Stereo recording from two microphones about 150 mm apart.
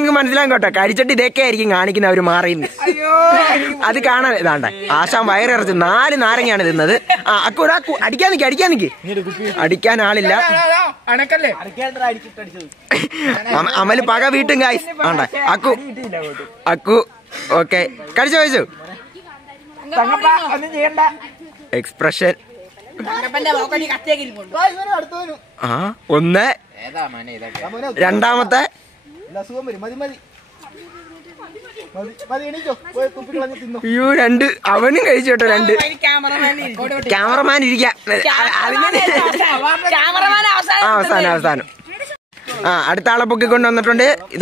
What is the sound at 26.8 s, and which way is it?
Speech, 90° right.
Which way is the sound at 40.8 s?
Centre (ahead or behind).